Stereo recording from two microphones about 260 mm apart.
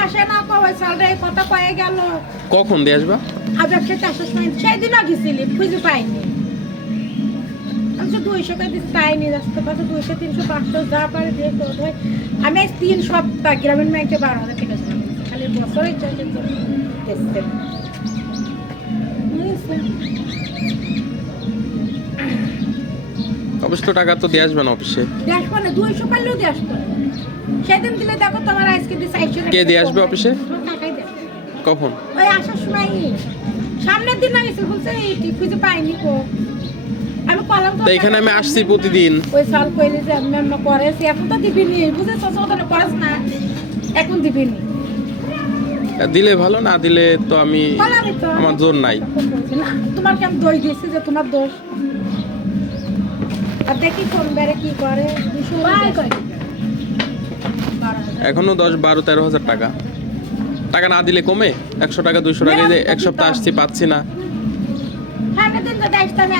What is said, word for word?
আসে না কবে সালরে কথা কয়ে গেল। কখন দিয়ে আসবা? আবার খেতে আসার সময় সেই দিন গেছিলি খুঁজে পাইনি। আমি তো দুইশো টাকা দিতে পাইনি, রাস্তার পাশে দুইশো তিনশো পাঁচশো যা পারে দিয়ে তোর হয়। আমি আজ তিন সপ্তাহ গ্রামীণ ব্যাংকে বারো হাজার টাকা ছিলাম, খালি বছরের চাইলে তো এসছে। অবশ্য টাকা তো দিয়ে আসবে না অফিসে, দিয়ে আসবো না, দুইশো পারলেও দিয়ে আসবো না। সেদিন দিলে দেখো তোমার আজকে দিয়ে চারশো টাকা। কে দিয়ে আসবে অফিসে? টাকাই দেয়। কখন? ওই আসার সময় সামনের দিন না গেছিল, বলছে খুঁজে পাইনি কো। আমি কলাম তো এখানে আমি আসছি প্রতিদিন। ওই সাল কইলে যে আমি আমরা করেছি, এখন তো দিবিনি, বুঝেছো? সদরে করাস না, এখন দিবিনি। দিলে ভালো, না দিলে তো আমি আমার জোর নাই। তোমার কি আমি দোষ দিয়েছি যে তোমার দোষ? আর দেখি কোন বেরে কি করে। এখনো দশ বারো তেরো হাজার টাকা। টাকা না দিলে কমে? একশো টাকা দুইশো টাকা এক সপ্তাহ আসছি পাচ্ছি না।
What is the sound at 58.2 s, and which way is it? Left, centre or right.
A man's voice, left.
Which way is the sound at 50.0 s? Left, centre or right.
Left.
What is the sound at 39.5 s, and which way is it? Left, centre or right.
A woman's voice, left.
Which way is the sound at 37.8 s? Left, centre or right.
Left.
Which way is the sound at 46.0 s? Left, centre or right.
Left.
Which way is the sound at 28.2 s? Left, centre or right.
Left.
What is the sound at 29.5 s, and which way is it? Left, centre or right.
A man's voice, left.